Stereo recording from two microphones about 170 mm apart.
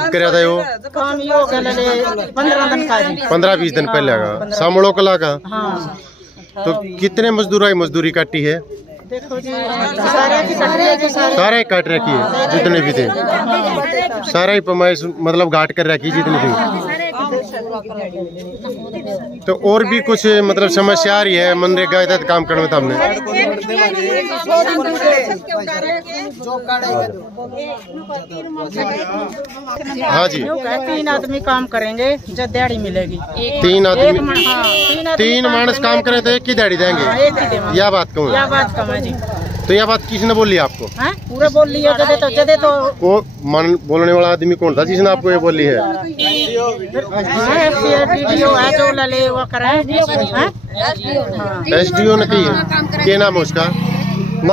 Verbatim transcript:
करा था यो पंद्रह बीस दिन पहले का सामड़ो कला का। तो कितने मजदूर की मजदूरी काटी है? सारे काट रखी है जितने भी थे, सारा ही पमाइश मतलब घाट कर रखी जितनी थी। तो और भी कुछ मतलब समस्या आ रही है मनरेगा तहत काम करने में? हमने हाँ जी, तीन आदमी काम करेंगे जब दिहाड़ी मिलेगी। तीन आदमी हाँ, तीन मानस काम करें तो एक की दिहाड़ी देंगे। यह बात कहूँ, यह बात कहूँ जी। तो यह बात किसने बोली आपको? है? पूरा बोल लिया जदे तो जदे तो वो मन बोलने वाला आदमी कौन था जिसने आपको ये बोली है? जो लले वो कराए एस डी ओ ने की है। क्या नाम है उसका?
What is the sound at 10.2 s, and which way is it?
A woman's voice, 20° right (ahead or behind).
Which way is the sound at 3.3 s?
Centre (ahead or behind).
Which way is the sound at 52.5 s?
70° left (ahead or behind).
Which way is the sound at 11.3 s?
5° left (ahead or behind).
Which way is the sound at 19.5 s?
Centre (ahead or behind).